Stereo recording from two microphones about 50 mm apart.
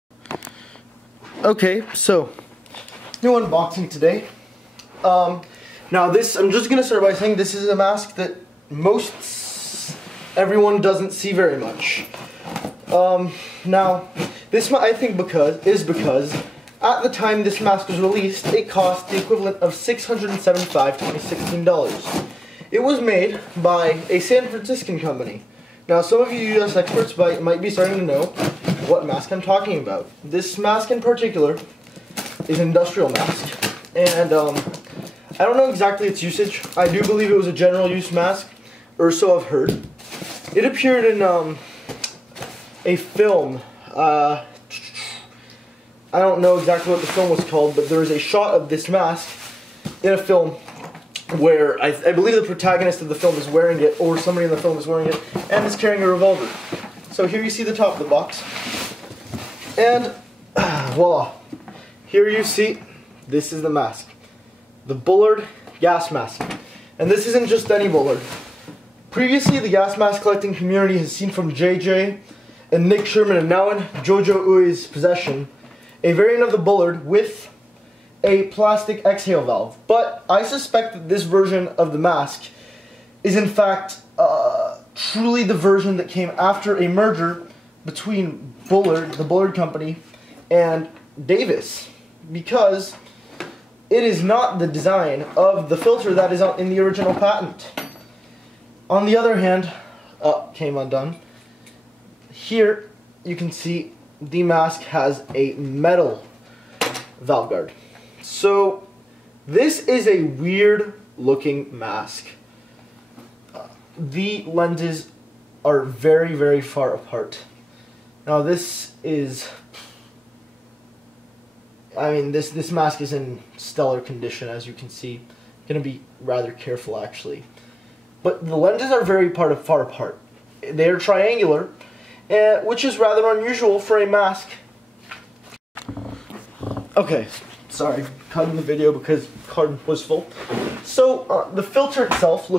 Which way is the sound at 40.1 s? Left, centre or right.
Centre.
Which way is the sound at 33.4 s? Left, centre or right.
Centre.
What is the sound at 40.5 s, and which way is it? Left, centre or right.
Speech, centre.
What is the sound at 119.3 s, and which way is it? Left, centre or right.
Speech, centre.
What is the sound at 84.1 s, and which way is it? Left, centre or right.
Burping, centre.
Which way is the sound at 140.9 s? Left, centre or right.
Centre.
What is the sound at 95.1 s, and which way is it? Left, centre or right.
Speech, centre.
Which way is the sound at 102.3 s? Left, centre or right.
Centre.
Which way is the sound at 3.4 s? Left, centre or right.
Centre.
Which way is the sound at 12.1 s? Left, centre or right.
Centre.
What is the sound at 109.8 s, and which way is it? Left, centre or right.
Speech, centre.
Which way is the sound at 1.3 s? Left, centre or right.
Left.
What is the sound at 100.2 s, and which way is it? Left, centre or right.
Speech, centre.